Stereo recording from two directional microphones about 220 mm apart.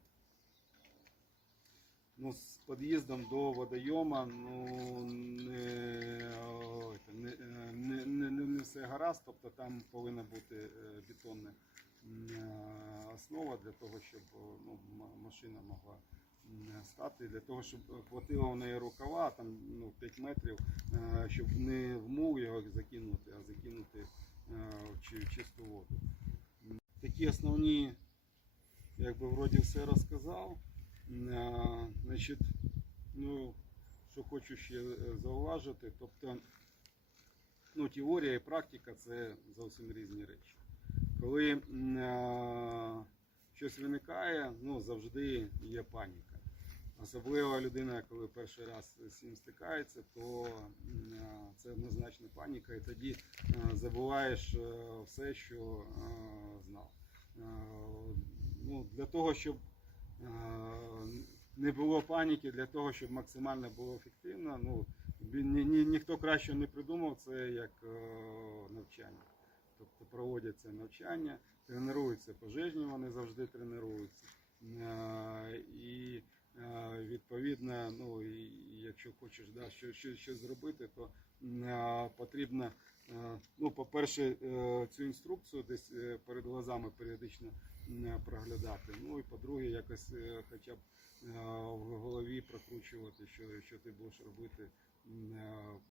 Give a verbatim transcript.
Ну, з під'їздом до водойома, ну, не, не, не, не, не все гаразд, тобто там повинна бути бетонна основа для того, щоб ну, машина могла стати, для того, щоб хватило в неї рукава, там ну, п'ять метрів, щоб не в мул його закинути, а закинути в чисту воду. Такі основні, якби вроді все розказав. Значить, ну, що хочу ще зауважити, тобто ну, теорія і практика це зовсім різні речі. Коли а, щось виникає, ну, завжди є паніка. Особливо людина, коли перший раз з цим стикається, то а, це однозначно паніка, і тоді а, забуваєш а, все, що а, знав. А, ну, для того, щоб не було паніки, для того, щоб максимально було ефективно. Ну, ні, ні, ніхто краще не придумав це, як е, навчання. Тобто проводяться навчання, тренуються пожежні, вони завжди тренуються. Е, і е, відповідно, ну, і, і якщо хочеш да, щось, щось, щось зробити, то е, потрібно, е, ну, по-перше, е, цю інструкцію десь перед глазами періодично проглядати. Ну і по-друге, якось хоча б в голові прокручувати, що, що ти будеш робити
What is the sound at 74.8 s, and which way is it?
Speech, 5° right (ahead or behind).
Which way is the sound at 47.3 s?
Centre (ahead or behind).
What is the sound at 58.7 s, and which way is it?
Speech, 5° right (ahead or behind).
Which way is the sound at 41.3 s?
5° right (ahead or behind).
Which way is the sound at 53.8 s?
5° right (ahead or behind).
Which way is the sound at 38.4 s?
5° right (ahead or behind).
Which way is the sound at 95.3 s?
5° right (ahead or behind).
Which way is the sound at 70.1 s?
5° right (ahead or behind).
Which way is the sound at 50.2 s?
15° left (ahead or behind).